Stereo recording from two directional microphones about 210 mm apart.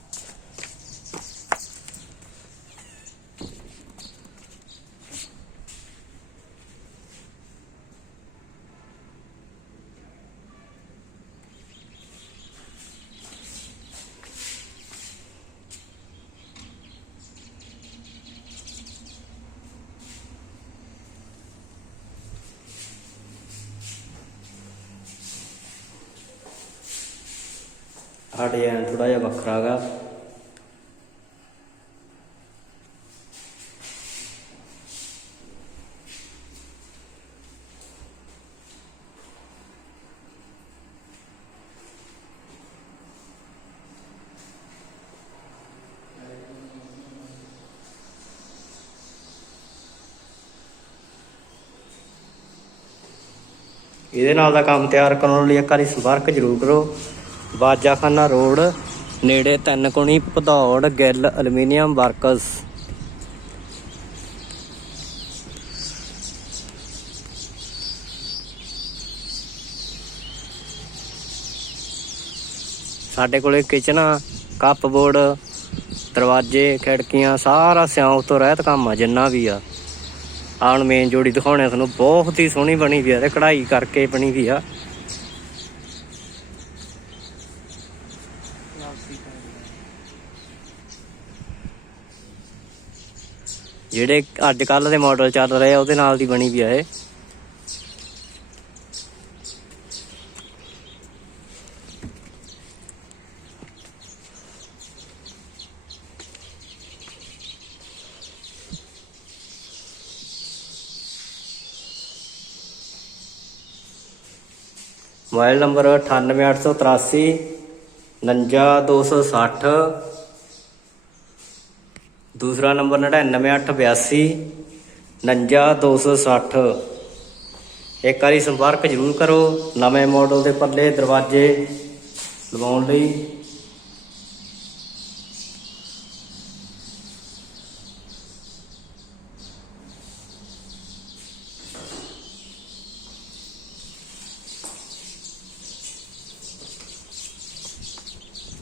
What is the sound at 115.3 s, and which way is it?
A man's voice, 10° right (ahead or behind).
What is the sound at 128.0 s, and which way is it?
A man's voice, centre (ahead or behind).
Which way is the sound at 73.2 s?
15° right (ahead or behind).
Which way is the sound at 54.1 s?
10° left (ahead or behind).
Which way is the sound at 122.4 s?
10° right (ahead or behind).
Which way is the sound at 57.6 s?
Centre (ahead or behind).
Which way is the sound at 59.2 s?
25° right (ahead or behind).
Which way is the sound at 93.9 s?
10° right (ahead or behind).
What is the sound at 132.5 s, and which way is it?
Speech, 5° left (ahead or behind).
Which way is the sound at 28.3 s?
10° left (ahead or behind).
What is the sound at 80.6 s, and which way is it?
Speech, 5° right (ahead or behind).